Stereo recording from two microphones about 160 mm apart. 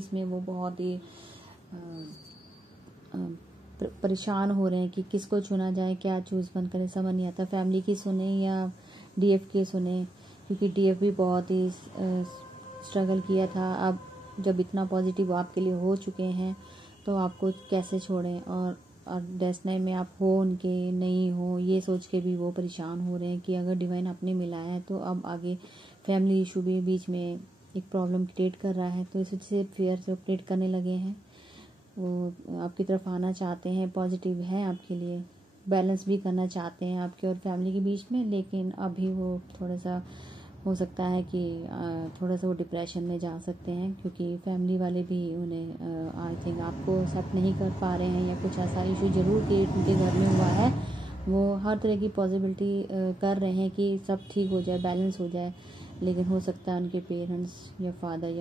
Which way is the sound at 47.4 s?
30° right (ahead or behind).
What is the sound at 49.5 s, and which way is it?
A woman's voice, 30° right (ahead or behind).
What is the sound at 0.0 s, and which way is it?
Speech, 30° right (ahead or behind).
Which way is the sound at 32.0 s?
30° right (ahead or behind).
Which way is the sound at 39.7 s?
30° right (ahead or behind).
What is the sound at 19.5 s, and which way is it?
Speech, 30° right (ahead or behind).